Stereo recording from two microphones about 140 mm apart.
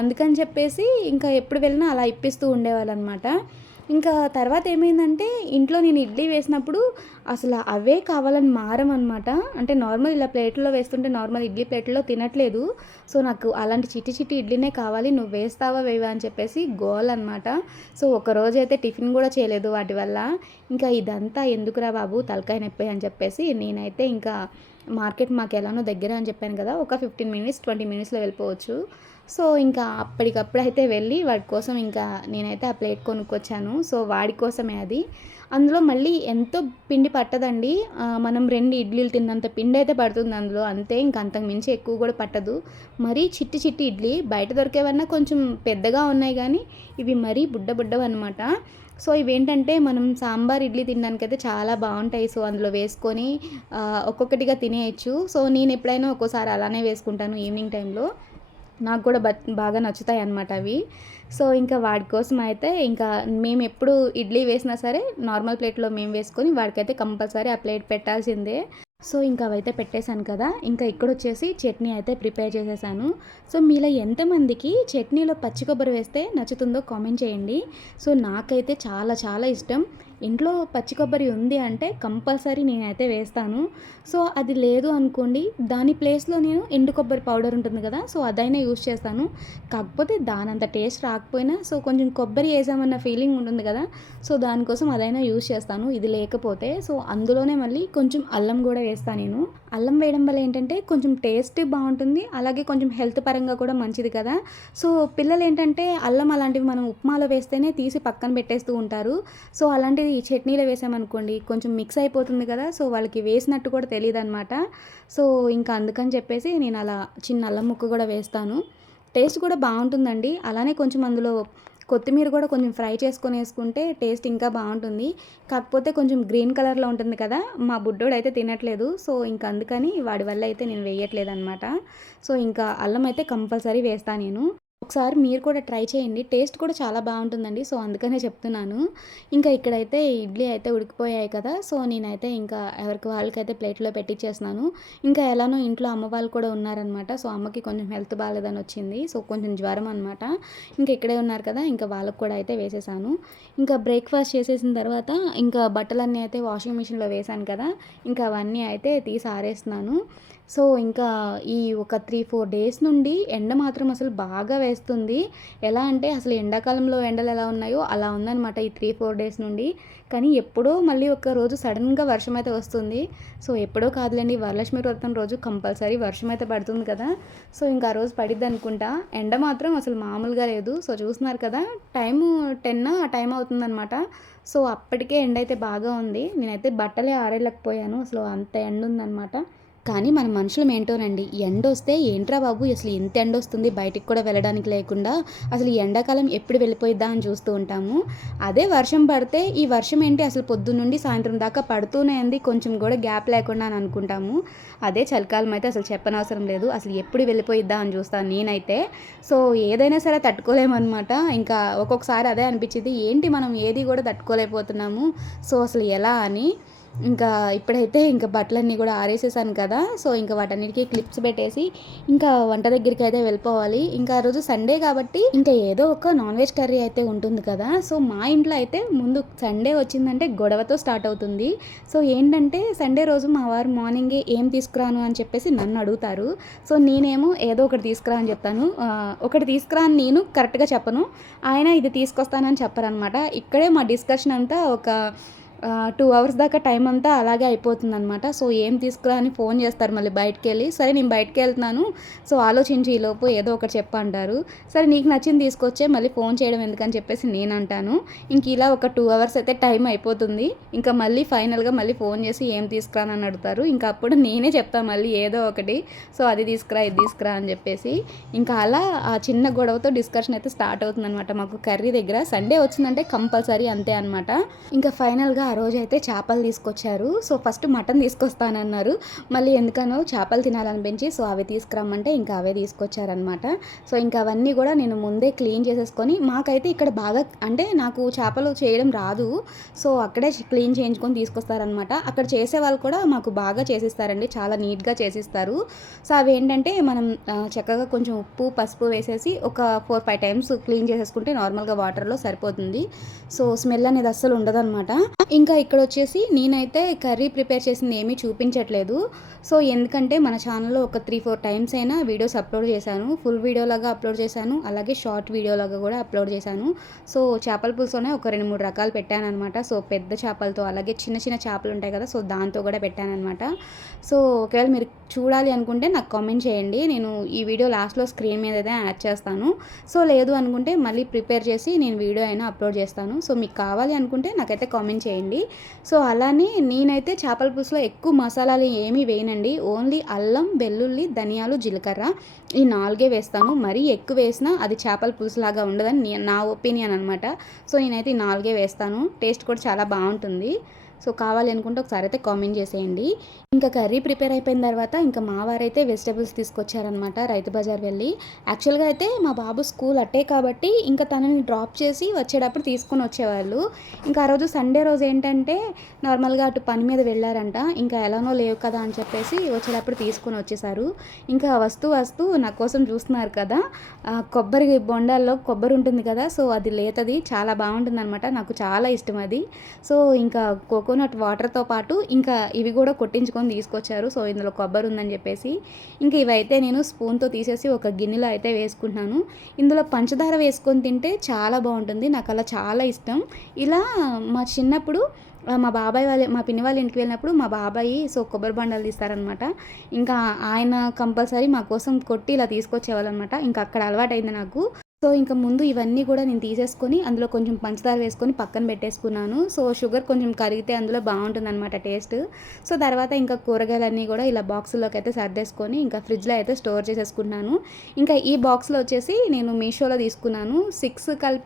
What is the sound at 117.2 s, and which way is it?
A woman's voice, 25° left (ahead or behind).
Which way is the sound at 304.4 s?
25° left (ahead or behind).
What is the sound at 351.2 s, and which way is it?
A woman's voice, 20° left (ahead or behind).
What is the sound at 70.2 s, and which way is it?
A woman's voice, 25° left (ahead or behind).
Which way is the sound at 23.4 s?
20° left (ahead or behind).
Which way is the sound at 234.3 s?
25° left (ahead or behind).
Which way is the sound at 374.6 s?
20° left (ahead or behind).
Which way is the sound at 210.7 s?
25° left (ahead or behind).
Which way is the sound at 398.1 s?
20° left (ahead or behind).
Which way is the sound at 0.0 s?
20° left (ahead or behind).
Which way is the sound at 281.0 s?
25° left (ahead or behind).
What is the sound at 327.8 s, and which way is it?
A woman's voice, 25° left (ahead or behind).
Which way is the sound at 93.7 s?
30° left (ahead or behind).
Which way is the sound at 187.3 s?
35° left (ahead or behind).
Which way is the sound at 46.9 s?
20° left (ahead or behind).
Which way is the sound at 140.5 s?
25° left (ahead or behind).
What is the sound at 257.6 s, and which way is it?
A woman's voice, 20° left (ahead or behind).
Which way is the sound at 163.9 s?
20° left (ahead or behind).